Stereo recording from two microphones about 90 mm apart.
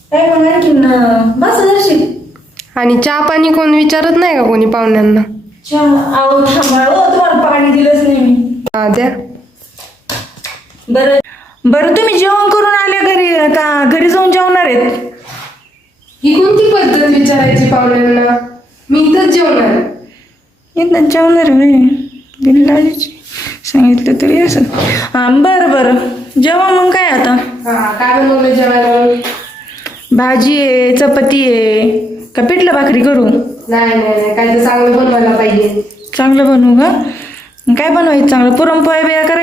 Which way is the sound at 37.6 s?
25° left (ahead or behind).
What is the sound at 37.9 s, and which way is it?
A woman's voice, 45° left (ahead or behind).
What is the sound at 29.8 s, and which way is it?
A woman's voice, 40° left (ahead or behind).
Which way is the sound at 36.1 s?
50° left (ahead or behind).